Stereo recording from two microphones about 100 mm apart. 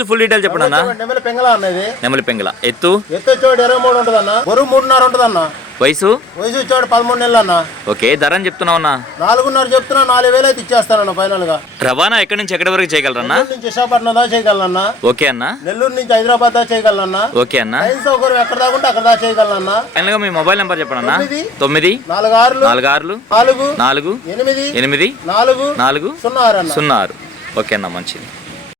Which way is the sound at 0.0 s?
25° right (ahead or behind).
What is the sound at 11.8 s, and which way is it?
Speech, 5° right (ahead or behind).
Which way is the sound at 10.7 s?
20° left (ahead or behind).